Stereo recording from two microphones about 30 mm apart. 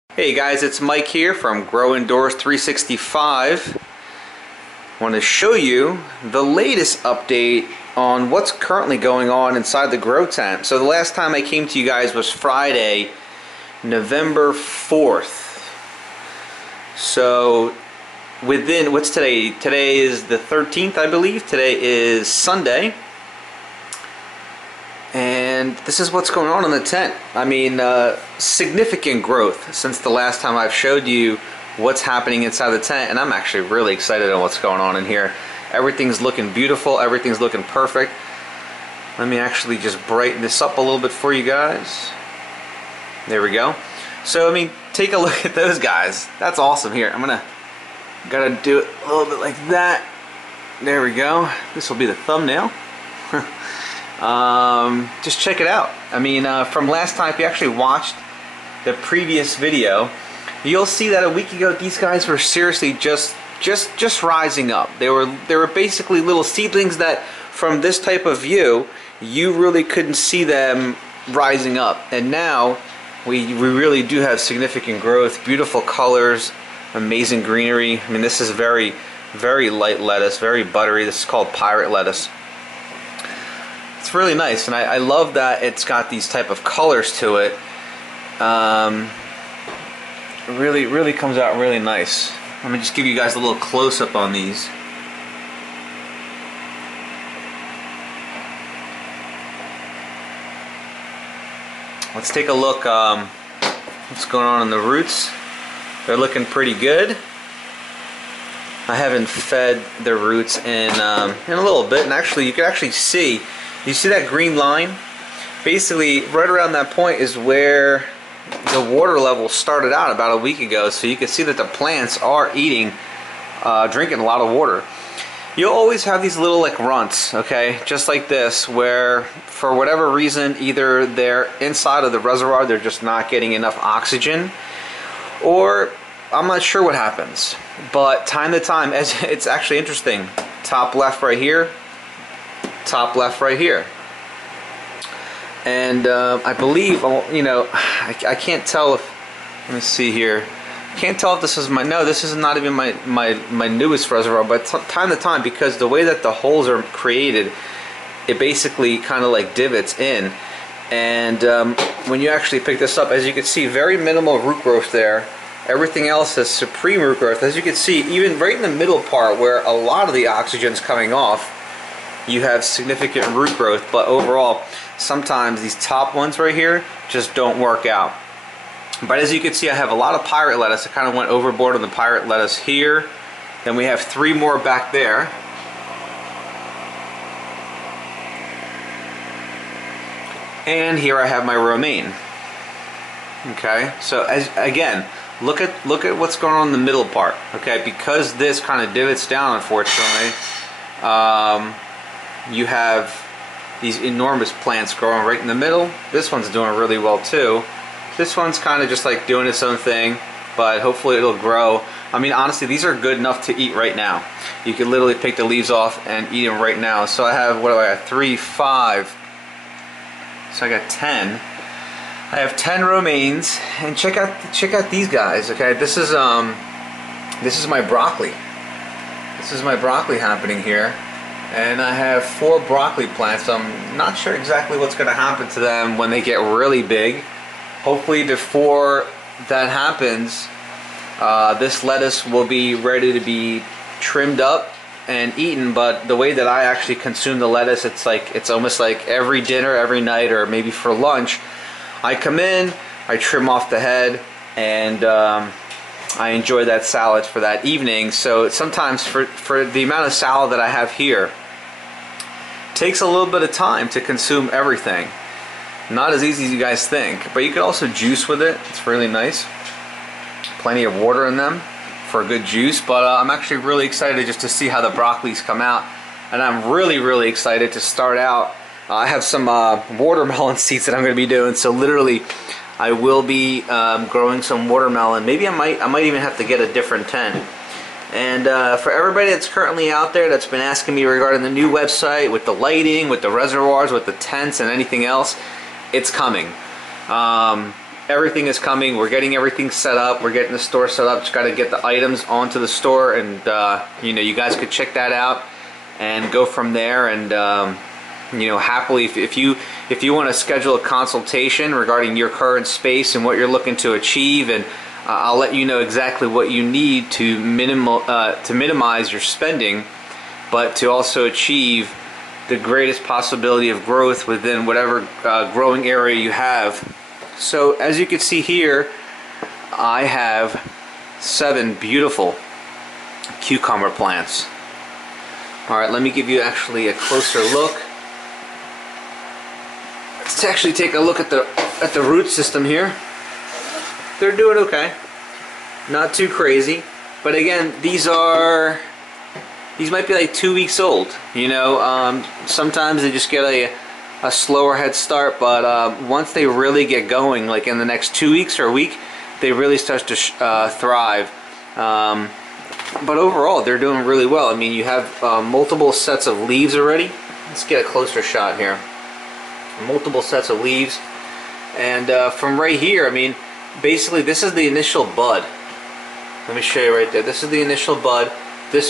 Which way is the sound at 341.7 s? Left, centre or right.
Centre.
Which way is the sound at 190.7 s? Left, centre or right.
Centre.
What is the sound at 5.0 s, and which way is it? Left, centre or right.
Speech, centre.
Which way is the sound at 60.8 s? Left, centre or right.
Centre.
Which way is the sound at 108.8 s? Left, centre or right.
Centre.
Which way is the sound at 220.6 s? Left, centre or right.
Centre.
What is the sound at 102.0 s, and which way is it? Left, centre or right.
Speech, centre.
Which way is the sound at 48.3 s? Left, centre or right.
Centre.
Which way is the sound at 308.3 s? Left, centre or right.
Centre.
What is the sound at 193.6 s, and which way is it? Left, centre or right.
Speech, centre.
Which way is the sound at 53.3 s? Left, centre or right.
Centre.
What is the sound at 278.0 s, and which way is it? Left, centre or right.
Speech, centre.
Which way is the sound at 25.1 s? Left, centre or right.
Centre.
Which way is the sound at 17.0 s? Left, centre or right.
Centre.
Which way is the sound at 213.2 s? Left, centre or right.
Centre.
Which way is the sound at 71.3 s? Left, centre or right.
Centre.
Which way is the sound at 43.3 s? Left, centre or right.
Centre.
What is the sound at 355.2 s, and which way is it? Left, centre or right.
Speech, centre.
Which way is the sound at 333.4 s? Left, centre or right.
Centre.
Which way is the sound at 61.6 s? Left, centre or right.
Right.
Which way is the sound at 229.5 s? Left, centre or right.
Centre.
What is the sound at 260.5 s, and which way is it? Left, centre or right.
Speech, centre.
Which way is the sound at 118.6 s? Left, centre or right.
Centre.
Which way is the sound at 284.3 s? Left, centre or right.
Centre.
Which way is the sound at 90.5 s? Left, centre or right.
Centre.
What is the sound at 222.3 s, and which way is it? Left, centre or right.
Speech, centre.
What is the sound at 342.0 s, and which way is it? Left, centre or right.
Speech, centre.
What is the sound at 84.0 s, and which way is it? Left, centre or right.
Speech, centre.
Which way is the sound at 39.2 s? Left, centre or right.
Centre.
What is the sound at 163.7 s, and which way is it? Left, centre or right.
Speech, centre.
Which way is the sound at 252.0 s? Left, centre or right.
Centre.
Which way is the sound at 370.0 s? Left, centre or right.
Centre.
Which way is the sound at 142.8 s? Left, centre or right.
Centre.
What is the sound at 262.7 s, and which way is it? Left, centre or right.
Speech, centre.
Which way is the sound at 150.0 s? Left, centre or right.
Centre.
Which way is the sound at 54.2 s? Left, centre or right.
Centre.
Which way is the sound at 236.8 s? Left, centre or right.
Centre.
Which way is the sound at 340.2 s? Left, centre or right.
Centre.